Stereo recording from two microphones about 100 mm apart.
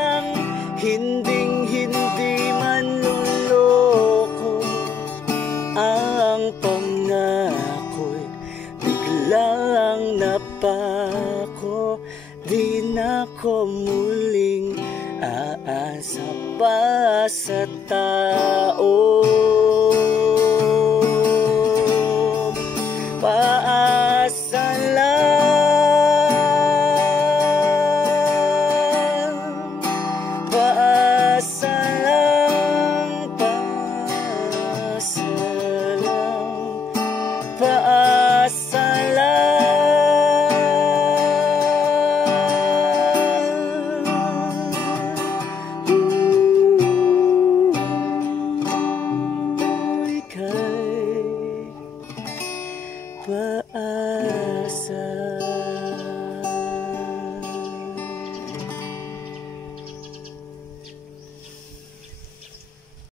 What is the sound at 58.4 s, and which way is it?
Music, 30° left (ahead or behind).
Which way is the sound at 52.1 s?
25° left (ahead or behind).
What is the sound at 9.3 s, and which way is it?
Music, 5° right (ahead or behind).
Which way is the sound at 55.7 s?
10° left (ahead or behind).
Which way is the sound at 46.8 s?
15° left (ahead or behind).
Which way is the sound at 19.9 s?
40° left (ahead or behind).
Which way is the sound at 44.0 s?
20° left (ahead or behind).